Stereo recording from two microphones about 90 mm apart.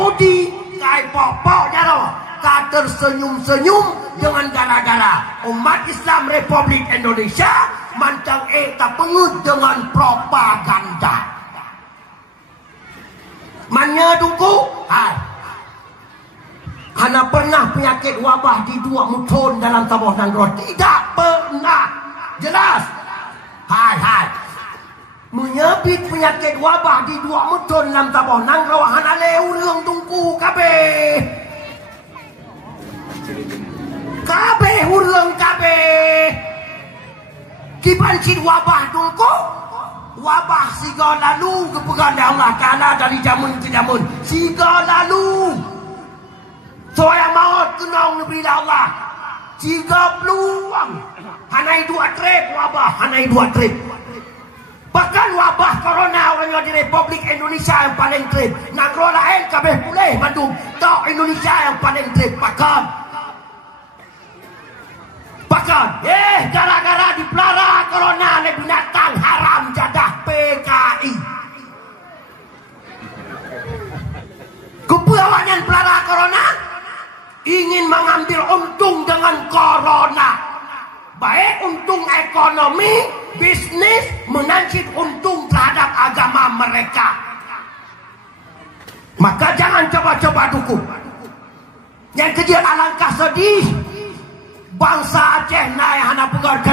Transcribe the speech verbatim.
Putih kayak pokoknya loh, kak tersenyum-senyum dengan gara-gara umat Islam Republik Indonesia mancang eta pengut dengan propaganda. Manya duku, hai, hana pernah penyakit wabah di dua muton dalam tabuh nanggro, tidak pernah, jelas, hai hai. Menyebut penyakit wabah di dua muton dalam tabuh nanggro hana leu leung tungku kabe. Kabe hurung kabe. Kipancit wabah tungku, wabah siga lalu kepeganda Allah Ta'ala dari jamun ke jamun. Siga lalu. Soalnya maut kenang Nabi Allah. Tiga peluang. Hanai dua trip wabah, hanai dua trip. Bahkan wabah corona orang di Republik Indonesia yang paling trip. Negara lain kabeh boleh Bandung. Tak Indonesia yang paling trip. Bahkan Bahkan Eh gara-gara dipelara corona oleh binatang haram jadah P K I. Kepuawannya pelara corona ingin mengambil untung dengan corona. Baik untung ekonomi, bisnis, menancip untung terhadap agama mereka. Maka jangan coba-coba dukung. Yang kecil alangkah sedih bangsa Aceh naik hana pegar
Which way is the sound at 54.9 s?
35° left (ahead or behind).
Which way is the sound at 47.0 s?
40° left (ahead or behind).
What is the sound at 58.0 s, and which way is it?
Music, 40° left (ahead or behind).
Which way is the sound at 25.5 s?
45° left (ahead or behind).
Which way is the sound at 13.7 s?
40° left (ahead or behind).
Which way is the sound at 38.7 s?
45° left (ahead or behind).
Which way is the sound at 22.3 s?
45° left (ahead or behind).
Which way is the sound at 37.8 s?
40° left (ahead or behind).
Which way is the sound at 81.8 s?
45° left (ahead or behind).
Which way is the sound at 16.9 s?
45° left (ahead or behind).